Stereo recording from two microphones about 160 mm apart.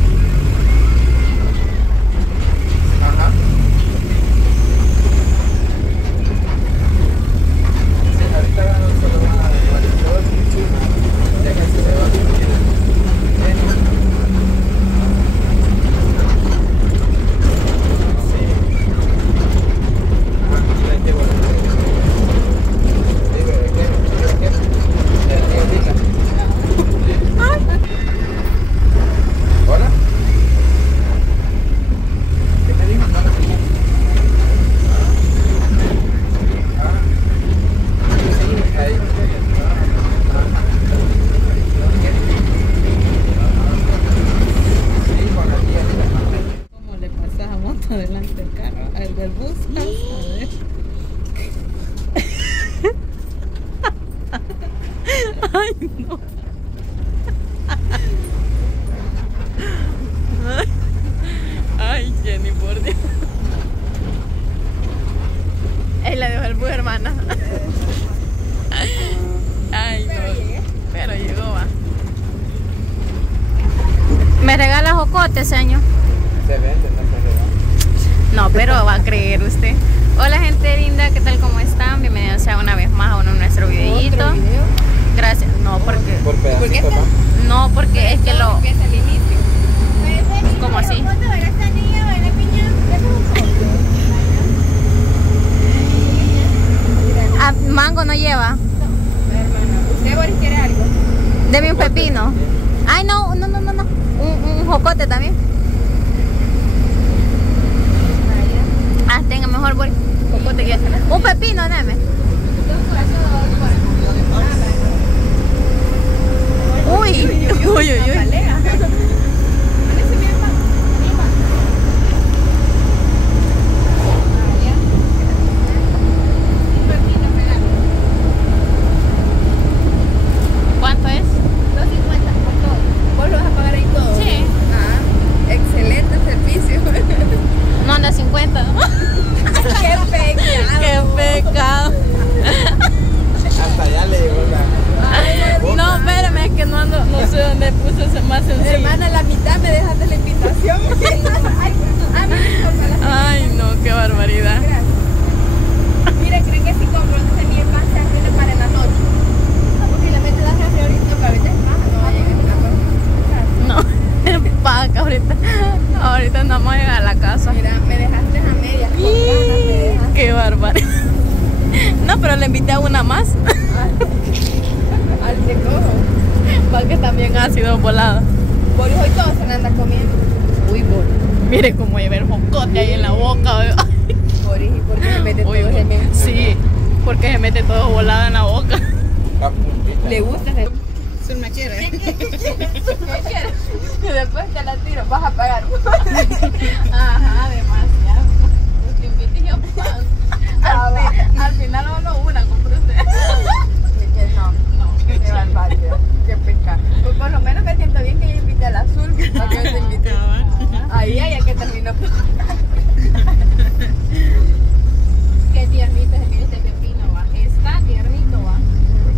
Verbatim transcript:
Delante del carro, al del bus. A ver. Ay, no. Ay, ay, Jenny, por Dios. Él la dejó el bus, hermana. Ay, no. Pero llegó, va. ¿Me regala jocote, señor? Se vende, no se regala. No, pero va a creer usted. Hola gente linda, ¿qué tal? ¿Cómo están? Bienvenidos sea una vez más a uno de nuestro videíto. ¿Otro video? Gracias. No, porque ¿Por, ¿Por qué no, porque es que lo ¿cómo así? Ah, mango no lleva. No, hermano. ¿Usted Boris quiere algo? Deme un pepino. Ay, no, no, no, no, no. Un, un jocote también. Ah, tenga mejor Boris. Jocote que un pepino, dame. Uy, uy, uy, uy. ¿Cuánto es? dos cincuenta por todo. ¿Vos lo vas a pagar ahí todo? Sí. Ah, excelente servicio. No anda cincuenta, ¿no? ¡Qué pecado! ¡Qué pecado! Hasta allá le llegó la... No, espérame, es que no ando, no sé dónde puse ese más sencillo. Hermana, la mitad me dejaste la invitación. Ay, no, qué barbaridad. Gracias. Mire, ¿creen que si compro ese mi pan se arruina para la noche? Porque le mete la jefe ahorita para ver no va a llegar a la casa. No, empaca ahorita. Ahorita no vamos a llegar a la casa. Mira, me dejaste a medias con ganas, me dejaste. Qué barbaridad. No, pero le invité a una más. Al de cojo. Porque también ha sido volada. Boris hoy todo se le anda comiendo. Uy, Boris. Mire cómo lleva el jocote ahí en la boca. Boris, ¿y por qué se mete Uy, todo? Se mete? Sí, porque se mete todo volado en la boca. Le gusta ese... Su machera. Y después te la tiro, vas a pagar. Ajá, demasiado. Te invito y yo pago. Al, fin, al final uno una compré usted. No, no, qué barbaridad, qué pecado. Pues por lo menos me siento bien que yo invité al azul. Para que te invité. Ahí, ahí que terminó. Qué tiernito se mira este pepino, va. Está tiernito, va.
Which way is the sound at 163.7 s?
15° left (ahead or behind).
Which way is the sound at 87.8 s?
5° left (ahead or behind).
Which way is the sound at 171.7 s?
5° left (ahead or behind).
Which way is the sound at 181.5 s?
Centre (ahead or behind).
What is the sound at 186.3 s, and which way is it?
Speech, 10° right (ahead or behind).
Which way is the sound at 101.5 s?
20° left (ahead or behind).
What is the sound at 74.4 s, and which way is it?
Vehicle, 5° left (ahead or behind).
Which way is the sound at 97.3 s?
20° left (ahead or behind).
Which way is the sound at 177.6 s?
5° left (ahead or behind).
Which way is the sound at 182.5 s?
5° right (ahead or behind).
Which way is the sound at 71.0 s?
20° left (ahead or behind).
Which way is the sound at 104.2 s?
20° left (ahead or behind).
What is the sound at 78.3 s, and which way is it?
Speech, 5° right (ahead or behind).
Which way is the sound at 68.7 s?
30° left (ahead or behind).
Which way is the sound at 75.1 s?
10° left (ahead or behind).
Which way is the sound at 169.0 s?
20° left (ahead or behind).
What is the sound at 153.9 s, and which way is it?
Vehicle, 10° left (ahead or behind).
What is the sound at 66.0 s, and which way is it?
Speech, 5° left (ahead or behind).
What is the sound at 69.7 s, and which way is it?
Vehicle, 25° left (ahead or behind).